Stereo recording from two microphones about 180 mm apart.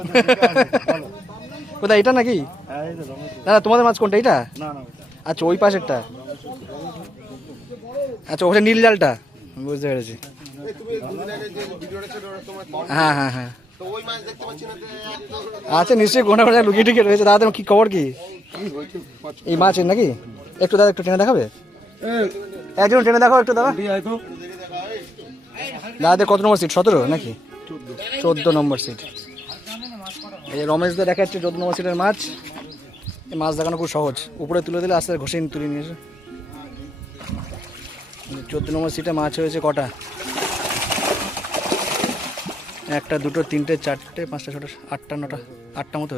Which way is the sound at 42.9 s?
Centre (ahead or behind).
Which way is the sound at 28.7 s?
10° right (ahead or behind).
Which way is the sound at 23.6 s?
5° right (ahead or behind).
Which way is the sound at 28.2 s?
10° left (ahead or behind).